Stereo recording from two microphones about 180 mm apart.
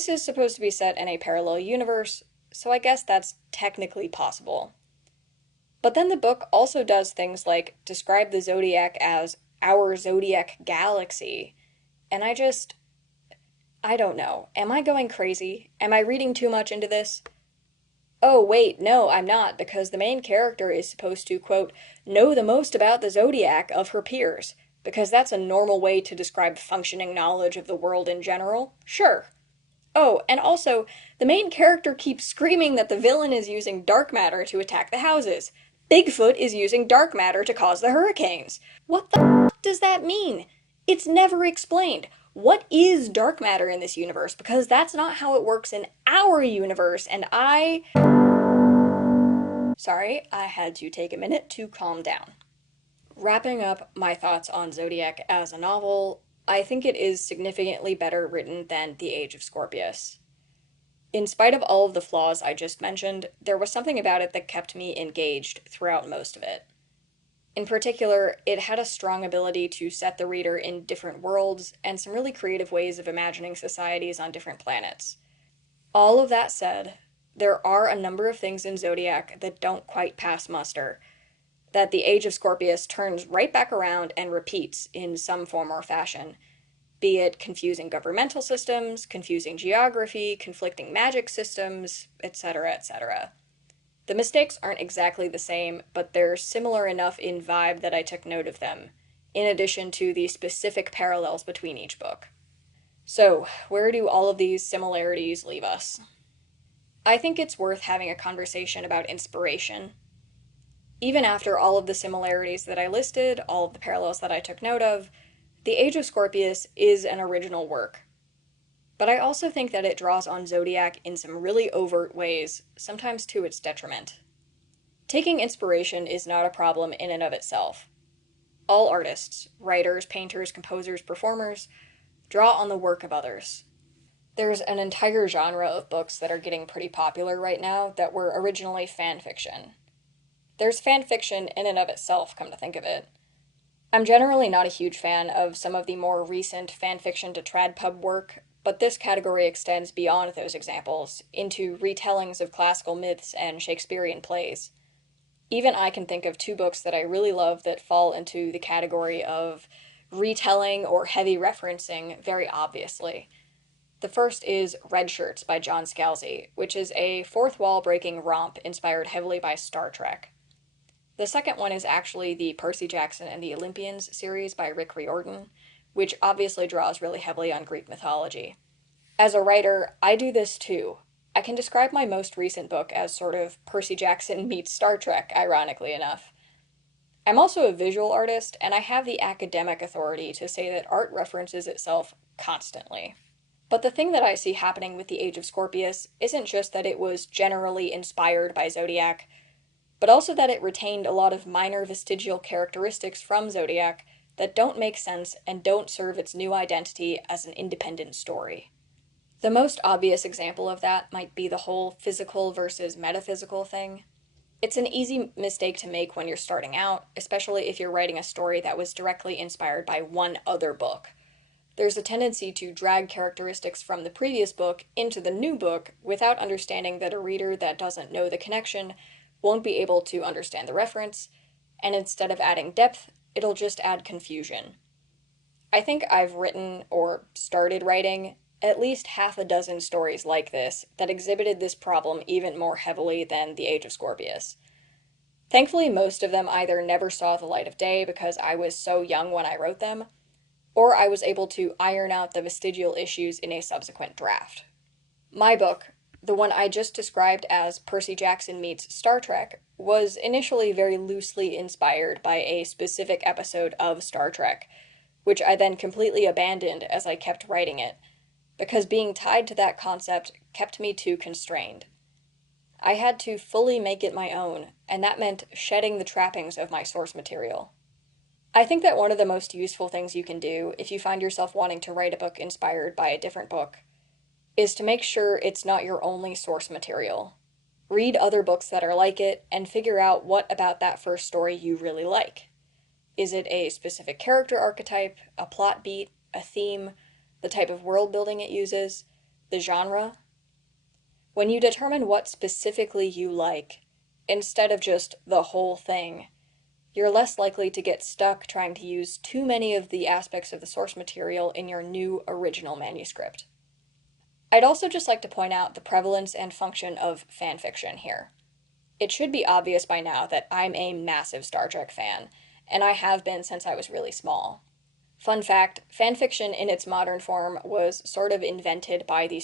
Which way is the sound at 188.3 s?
35° right (ahead or behind).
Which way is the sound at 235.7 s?
35° right (ahead or behind).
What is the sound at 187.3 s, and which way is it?
Speech, 30° right (ahead or behind).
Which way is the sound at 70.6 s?
40° right (ahead or behind).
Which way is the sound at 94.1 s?
40° right (ahead or behind).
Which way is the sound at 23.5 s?
40° right (ahead or behind).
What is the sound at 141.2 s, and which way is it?
A woman's voice, 35° right (ahead or behind).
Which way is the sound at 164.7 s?
35° right (ahead or behind).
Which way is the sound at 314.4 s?
35° right (ahead or behind).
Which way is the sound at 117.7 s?
40° right (ahead or behind).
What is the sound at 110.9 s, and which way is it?
Speech, 40° right (ahead or behind).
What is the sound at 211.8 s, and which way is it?
Speech, 35° right (ahead or behind).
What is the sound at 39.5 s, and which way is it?
A woman's voice, 35° right (ahead or behind).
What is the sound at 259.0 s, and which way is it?
A woman's voice, 35° right (ahead or behind).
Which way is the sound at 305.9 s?
40° right (ahead or behind).